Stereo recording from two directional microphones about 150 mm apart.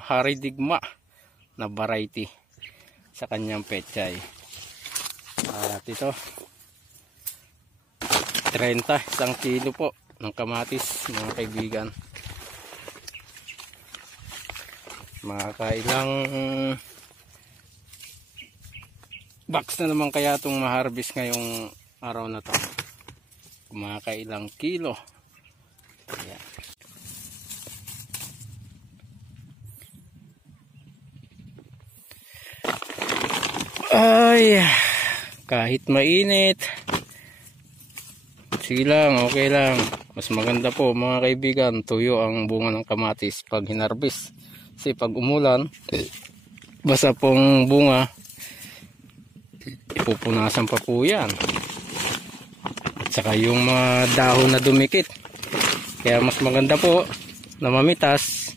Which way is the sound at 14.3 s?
15° left (ahead or behind).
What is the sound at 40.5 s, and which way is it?
Speech, 10° left (ahead or behind).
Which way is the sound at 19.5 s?
5° left (ahead or behind).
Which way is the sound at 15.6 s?
Centre (ahead or behind).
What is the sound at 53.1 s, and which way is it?
Speech, 10° left (ahead or behind).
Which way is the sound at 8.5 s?
10° right (ahead or behind).